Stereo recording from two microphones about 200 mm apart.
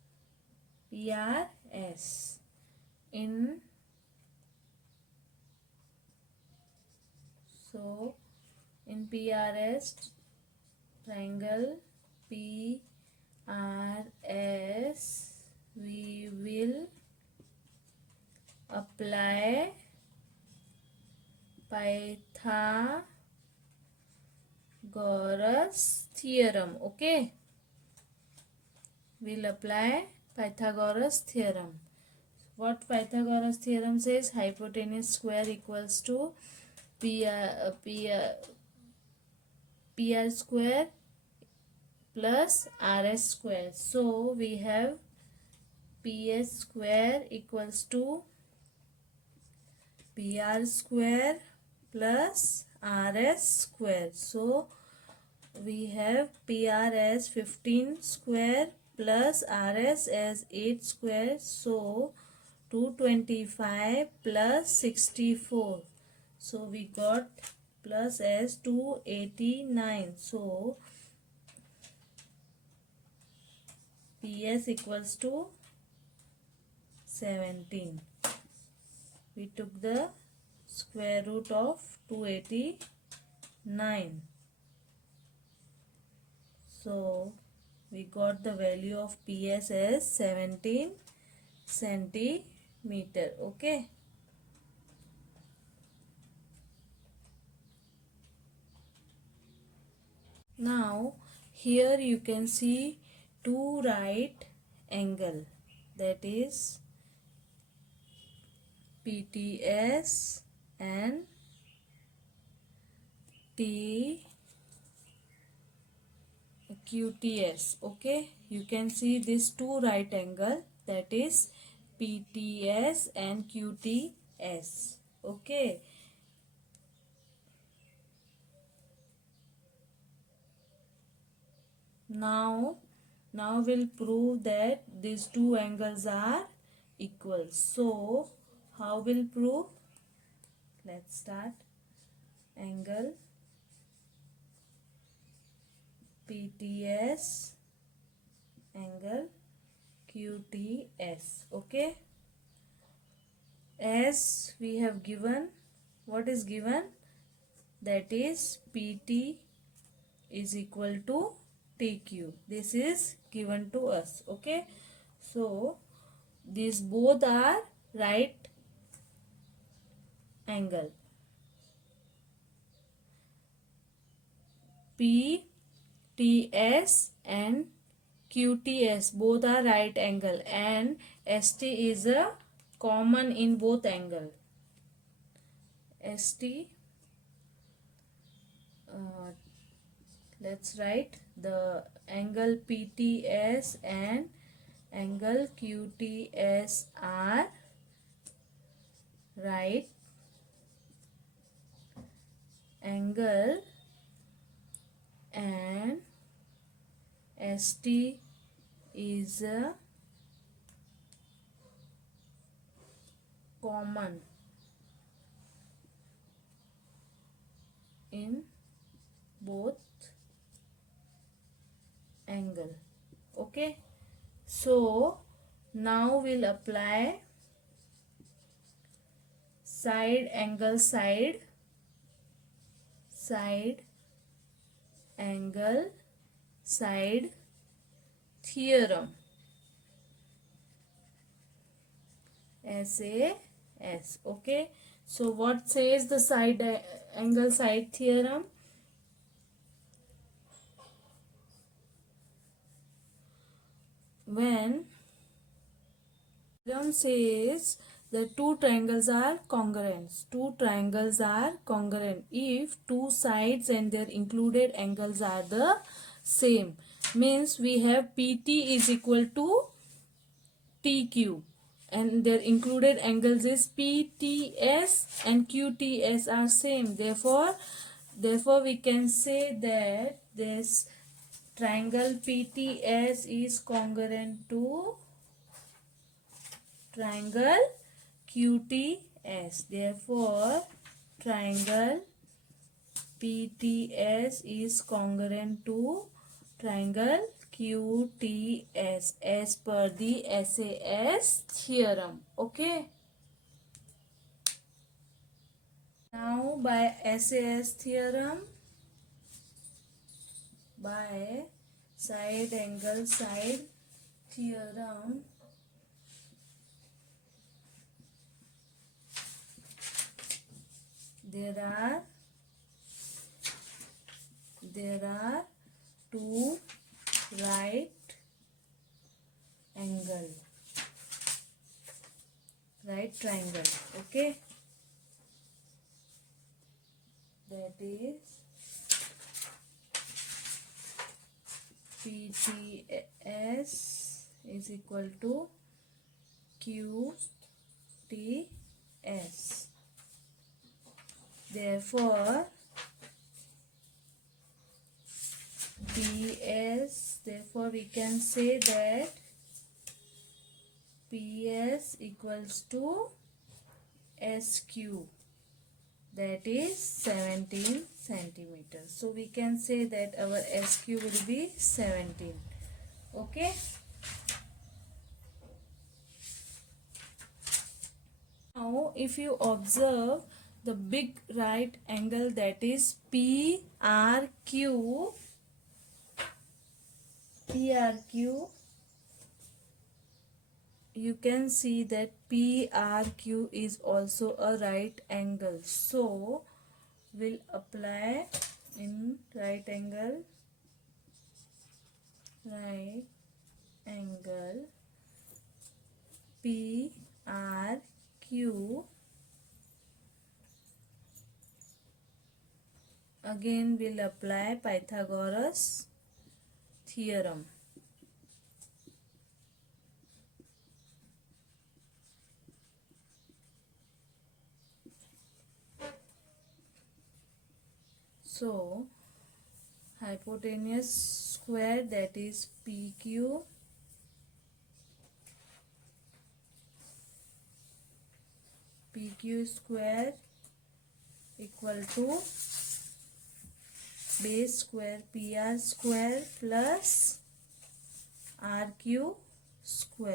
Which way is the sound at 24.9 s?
45° right (ahead or behind).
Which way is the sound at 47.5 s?
45° right (ahead or behind).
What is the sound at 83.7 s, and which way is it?
Speech, 40° right (ahead or behind).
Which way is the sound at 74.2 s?
40° right (ahead or behind).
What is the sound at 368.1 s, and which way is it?
A woman's voice, 55° right (ahead or behind).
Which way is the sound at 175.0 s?
35° right (ahead or behind).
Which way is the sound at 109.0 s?
50° right (ahead or behind).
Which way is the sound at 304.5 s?
15° right (ahead or behind).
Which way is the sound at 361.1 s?
50° right (ahead or behind).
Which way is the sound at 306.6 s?
45° right (ahead or behind).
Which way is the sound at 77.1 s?
40° right (ahead or behind).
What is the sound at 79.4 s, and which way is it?
Speech, 45° right (ahead or behind).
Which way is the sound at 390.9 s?
45° right (ahead or behind).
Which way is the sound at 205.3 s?
50° right (ahead or behind).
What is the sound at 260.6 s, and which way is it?
Speech, 25° right (ahead or behind).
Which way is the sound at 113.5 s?
40° right (ahead or behind).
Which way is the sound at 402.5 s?
50° right (ahead or behind).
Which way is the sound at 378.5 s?
35° right (ahead or behind).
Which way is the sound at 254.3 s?
30° right (ahead or behind).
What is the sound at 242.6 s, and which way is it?
A woman's voice, 45° right (ahead or behind).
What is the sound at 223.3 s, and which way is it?
A woman's voice, 45° right (ahead or behind).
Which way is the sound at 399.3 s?
50° right (ahead or behind).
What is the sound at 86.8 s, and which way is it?
Speech, 40° right (ahead or behind).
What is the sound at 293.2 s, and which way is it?
Speech, 40° right (ahead or behind).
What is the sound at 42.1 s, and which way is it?
Speech, 35° right (ahead or behind).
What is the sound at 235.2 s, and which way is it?
A woman's voice, 45° right (ahead or behind).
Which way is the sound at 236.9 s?
45° right (ahead or behind).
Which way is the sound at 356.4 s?
55° right (ahead or behind).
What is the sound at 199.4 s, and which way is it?
Speech, 50° right (ahead or behind).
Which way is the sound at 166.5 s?
35° right (ahead or behind).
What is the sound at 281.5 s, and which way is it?
Speech, 45° right (ahead or behind).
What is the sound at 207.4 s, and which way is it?
Speech, 50° right (ahead or behind).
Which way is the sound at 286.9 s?
45° right (ahead or behind).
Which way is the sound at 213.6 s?
50° right (ahead or behind).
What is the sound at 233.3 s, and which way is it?
A woman's voice, 45° right (ahead or behind).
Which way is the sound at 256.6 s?
25° right (ahead or behind).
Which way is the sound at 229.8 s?
45° right (ahead or behind).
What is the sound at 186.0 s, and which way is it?
A woman's voice, 50° right (ahead or behind).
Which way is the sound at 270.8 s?
25° right (ahead or behind).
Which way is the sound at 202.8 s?
50° right (ahead or behind).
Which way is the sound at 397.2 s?
55° right (ahead or behind).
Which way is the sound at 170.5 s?
35° right (ahead or behind).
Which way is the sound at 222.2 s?
50° right (ahead or behind).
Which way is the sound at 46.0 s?
50° right (ahead or behind).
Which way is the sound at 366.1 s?
50° right (ahead or behind).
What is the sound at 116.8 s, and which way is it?
A woman's voice, 30° right (ahead or behind).